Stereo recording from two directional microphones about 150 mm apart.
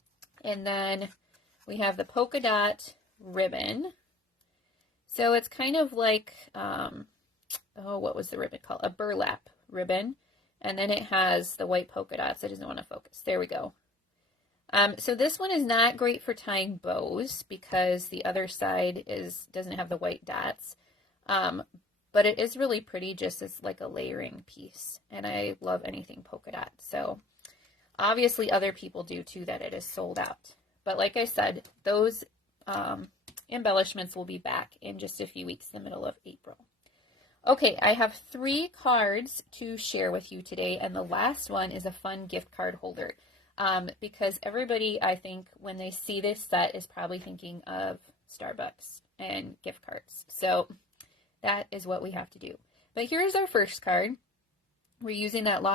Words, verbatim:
And then we have the polka dot ribbon. So it's kind of like, um, oh, what was the ribbon called? A burlap ribbon. And then it has the white polka dots. It doesn't want to focus. There we go. Um, so this one is not great for tying bows because the other side is doesn't have the white dots. Um, but it is really pretty just as like a layering piece. And I love anything polka dot. So obviously other people do too that it is sold out. But like I said, those um, embellishments will be back in just a few weeks, the middle of April. Okay, I have three cards to share with you today, and the last one is a fun gift card holder. Um, because everybody, I think, when they see this set is probably thinking of Starbucks and gift cards. So that is what we have to do. But here's our first card. We're using that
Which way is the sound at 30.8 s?
35° left (ahead or behind).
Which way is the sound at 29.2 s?
Centre (ahead or behind).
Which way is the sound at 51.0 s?
35° left (ahead or behind).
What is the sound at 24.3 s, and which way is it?
Speech, centre (ahead or behind).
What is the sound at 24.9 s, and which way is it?
Speech, 30° left (ahead or behind).